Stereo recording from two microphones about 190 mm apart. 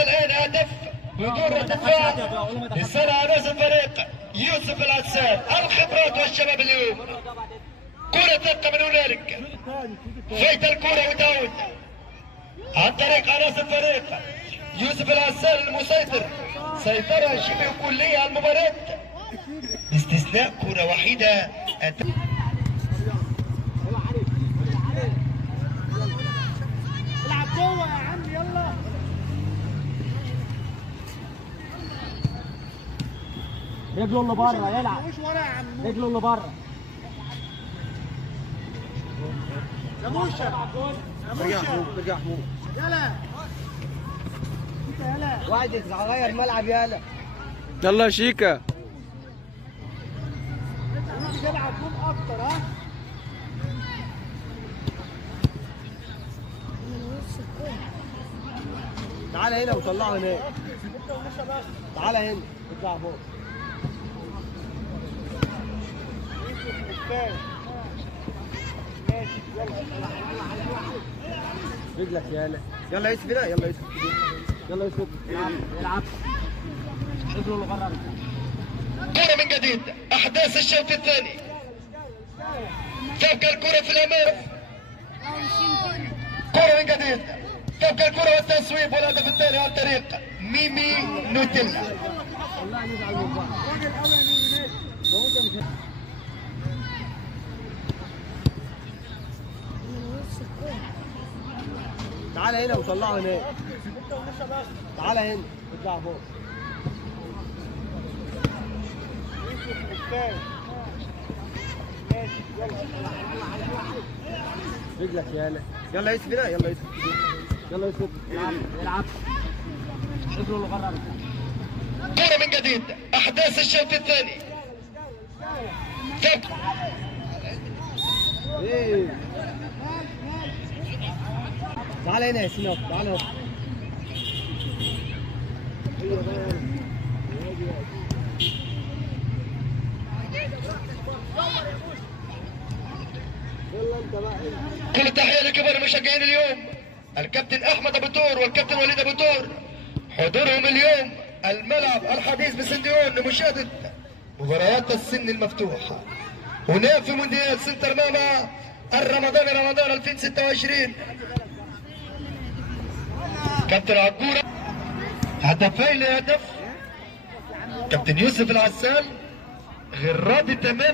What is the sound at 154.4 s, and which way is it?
A man's voice, 75° right (ahead or behind).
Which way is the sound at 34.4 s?
15° right (ahead or behind).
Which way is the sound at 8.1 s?
50° right (ahead or behind).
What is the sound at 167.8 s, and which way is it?
A man's voice, 90° right.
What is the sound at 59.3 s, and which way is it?
Speech, 30° left (ahead or behind).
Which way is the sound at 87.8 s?
75° right (ahead or behind).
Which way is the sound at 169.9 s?
70° right (ahead or behind).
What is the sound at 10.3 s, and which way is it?
A man's voice, 45° right (ahead or behind).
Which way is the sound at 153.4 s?
90° right.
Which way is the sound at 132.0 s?
45° left (ahead or behind).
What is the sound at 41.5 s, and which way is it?
Speech, 35° left (ahead or behind).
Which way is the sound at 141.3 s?
55° right (ahead or behind).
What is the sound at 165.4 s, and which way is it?
A man's voice, 55° right (ahead or behind).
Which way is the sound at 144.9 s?
60° right (ahead or behind).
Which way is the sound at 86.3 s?
90° right.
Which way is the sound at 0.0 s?
40° right (ahead or behind).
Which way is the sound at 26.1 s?
60° right (ahead or behind).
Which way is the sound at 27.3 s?
35° left (ahead or behind).